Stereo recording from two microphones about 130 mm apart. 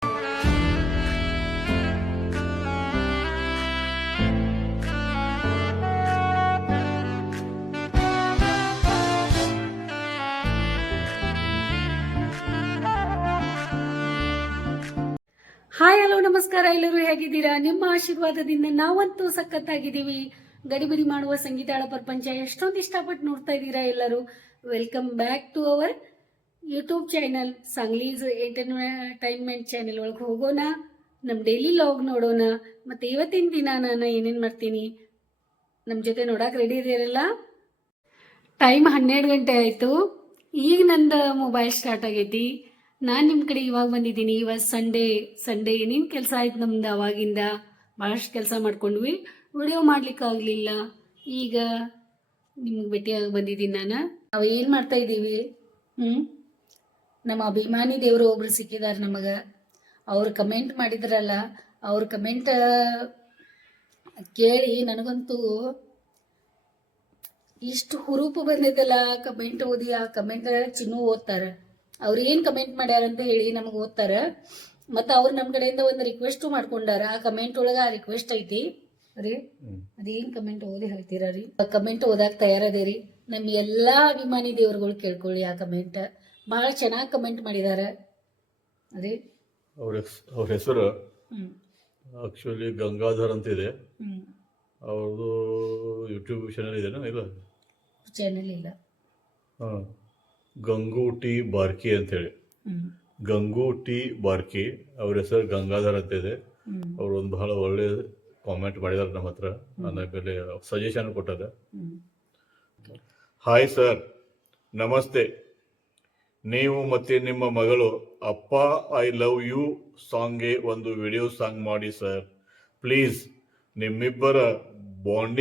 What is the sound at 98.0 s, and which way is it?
A woman's voice, 30° right (ahead or behind).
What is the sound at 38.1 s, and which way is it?
A woman's voice, 5° left (ahead or behind).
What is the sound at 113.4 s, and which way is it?
A man's voice, centre (ahead or behind).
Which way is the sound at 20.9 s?
10° right (ahead or behind).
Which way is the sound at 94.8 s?
Centre (ahead or behind).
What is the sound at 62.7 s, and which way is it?
Speech, 30° right (ahead or behind).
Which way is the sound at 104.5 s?
Centre (ahead or behind).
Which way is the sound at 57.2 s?
25° right (ahead or behind).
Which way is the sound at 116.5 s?
Centre (ahead or behind).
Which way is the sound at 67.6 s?
30° right (ahead or behind).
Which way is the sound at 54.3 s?
30° right (ahead or behind).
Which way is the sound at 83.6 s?
35° right (ahead or behind).